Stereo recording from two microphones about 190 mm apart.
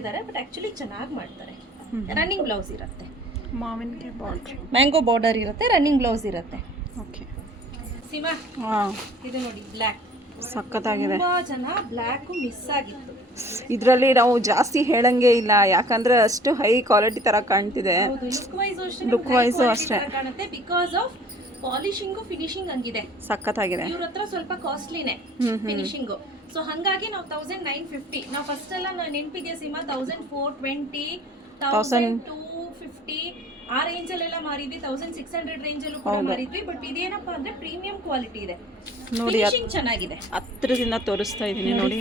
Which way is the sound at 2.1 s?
20° right (ahead or behind).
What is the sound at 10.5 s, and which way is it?
A woman's voice, 15° right (ahead or behind).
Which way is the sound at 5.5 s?
20° right (ahead or behind).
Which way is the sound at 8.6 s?
10° right (ahead or behind).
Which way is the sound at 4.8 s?
30° right (ahead or behind).